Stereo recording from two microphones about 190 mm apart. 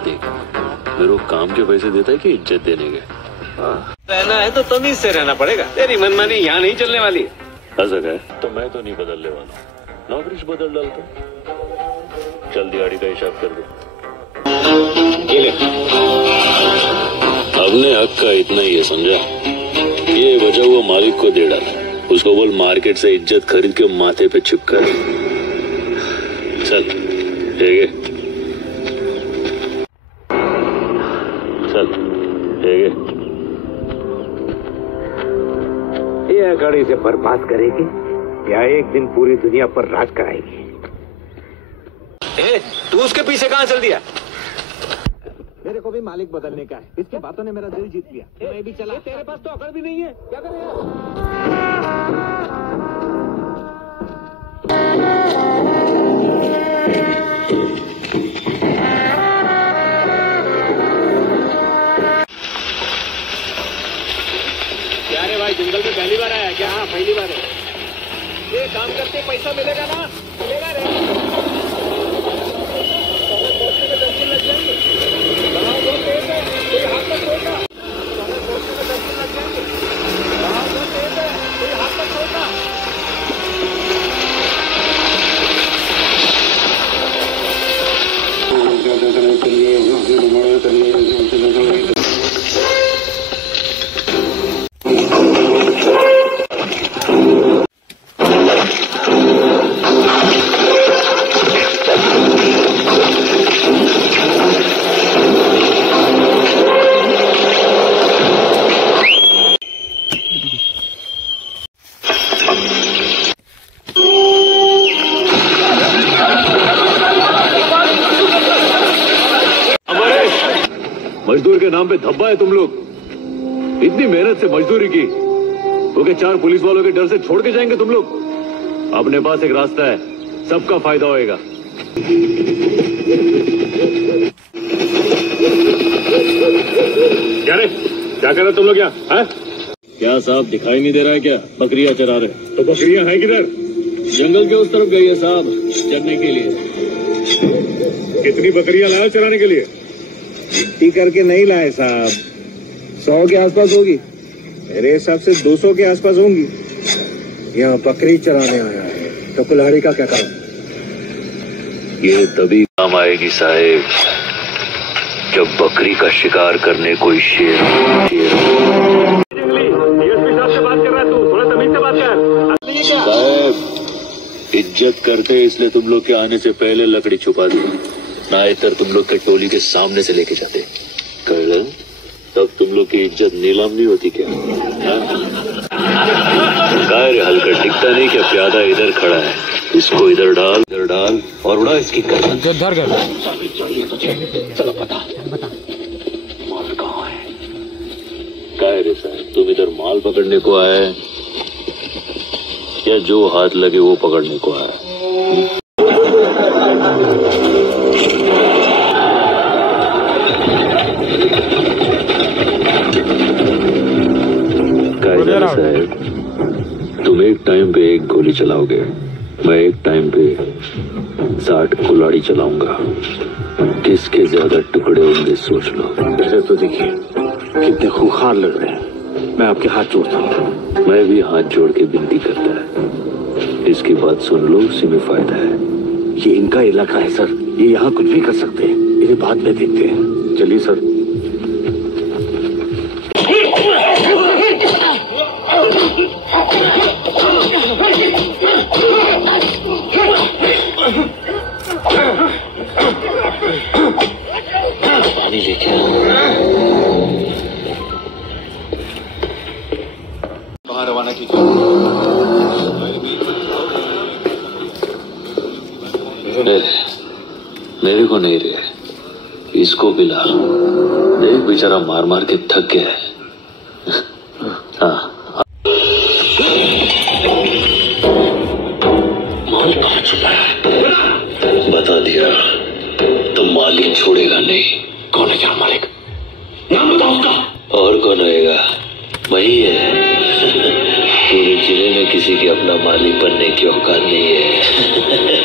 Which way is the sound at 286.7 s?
35° left (ahead or behind).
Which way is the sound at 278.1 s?
15° left (ahead or behind).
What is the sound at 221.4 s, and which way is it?
Speech, 35° right (ahead or behind).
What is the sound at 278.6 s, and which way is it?
Music, 25° left (ahead or behind).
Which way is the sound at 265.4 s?
25° left (ahead or behind).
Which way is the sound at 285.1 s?
30° left (ahead or behind).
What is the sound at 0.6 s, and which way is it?
Speech, 85° right.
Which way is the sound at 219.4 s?
35° right (ahead or behind).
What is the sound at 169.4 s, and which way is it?
Music, 35° left (ahead or behind).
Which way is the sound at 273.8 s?
20° left (ahead or behind).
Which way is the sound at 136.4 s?
15° right (ahead or behind).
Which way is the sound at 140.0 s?
35° left (ahead or behind).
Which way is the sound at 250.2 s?
45° left (ahead or behind).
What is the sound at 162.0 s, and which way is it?
Speech, 50° left (ahead or behind).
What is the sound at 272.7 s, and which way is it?
A man's voice, 25° left (ahead or behind).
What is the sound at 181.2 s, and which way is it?
Stir, 60° right (ahead or behind).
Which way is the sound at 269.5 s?
25° left (ahead or behind).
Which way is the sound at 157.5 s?
45° left (ahead or behind).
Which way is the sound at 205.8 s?
25° right (ahead or behind).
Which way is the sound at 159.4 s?
50° left (ahead or behind).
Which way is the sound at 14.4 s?
30° right (ahead or behind).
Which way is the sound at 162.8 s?
5° right (ahead or behind).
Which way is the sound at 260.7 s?
25° left (ahead or behind).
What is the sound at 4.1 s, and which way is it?
Speech, 10° left (ahead or behind).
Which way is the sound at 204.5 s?
40° right (ahead or behind).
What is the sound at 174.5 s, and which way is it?
Speech, 45° right (ahead or behind).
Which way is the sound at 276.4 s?
30° left (ahead or behind).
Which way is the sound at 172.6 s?
30° right (ahead or behind).